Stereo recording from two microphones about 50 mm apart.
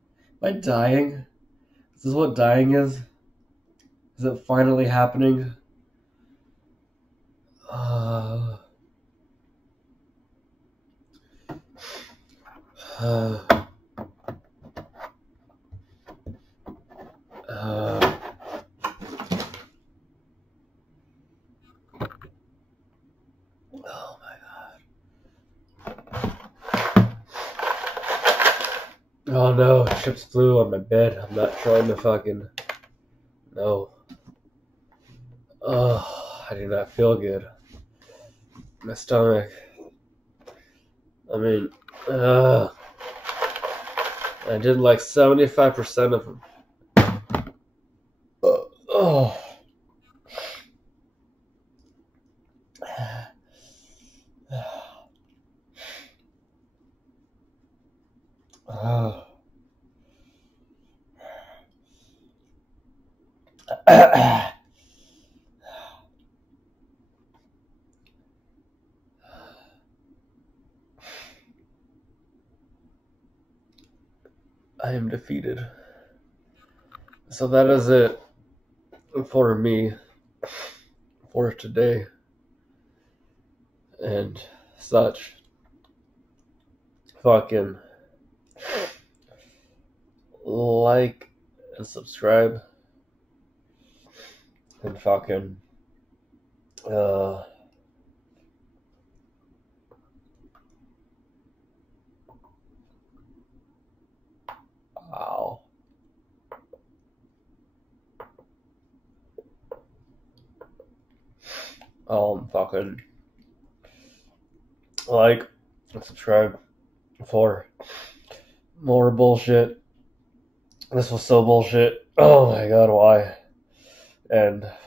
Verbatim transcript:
Am I dying? Is this what dying is? Is it finally happening? Uh, uh, uh, oh my God. Oh no, chips flew on my bed. I'm not trying to fucking... No. Oh, I do not feel good. My stomach. I mean, uh, I did like seventy-five percent of them. Uh, oh. Oh. I am defeated. So that is it for me for today and such. Fucking like and subscribe and fucking uh Ow. Um, fucking like and subscribe for more bullshit. This was so bullshit. Oh my God, why? And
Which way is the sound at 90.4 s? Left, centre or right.
Right.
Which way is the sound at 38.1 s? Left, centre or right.
Centre.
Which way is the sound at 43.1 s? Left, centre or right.
Right.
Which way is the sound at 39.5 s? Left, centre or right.
Centre.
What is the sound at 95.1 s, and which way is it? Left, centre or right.
Speech, right.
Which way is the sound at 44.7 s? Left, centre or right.
Centre.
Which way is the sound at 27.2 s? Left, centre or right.
Centre.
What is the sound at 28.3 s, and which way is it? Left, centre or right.
Typewriter, right.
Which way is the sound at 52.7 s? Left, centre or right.
Centre.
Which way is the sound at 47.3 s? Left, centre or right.
Left.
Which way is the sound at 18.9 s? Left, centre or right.
Right.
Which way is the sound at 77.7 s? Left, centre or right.
Centre.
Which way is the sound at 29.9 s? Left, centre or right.
Centre.